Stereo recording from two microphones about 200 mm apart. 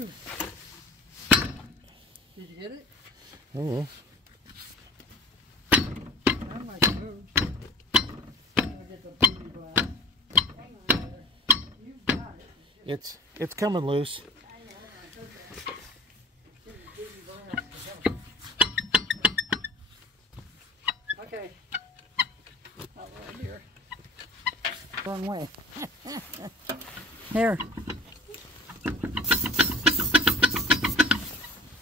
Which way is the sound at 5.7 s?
10° right (ahead or behind).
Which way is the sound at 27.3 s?
10° right (ahead or behind).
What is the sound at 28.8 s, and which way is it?
Music, 10° right (ahead or behind).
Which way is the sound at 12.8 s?
20° right (ahead or behind).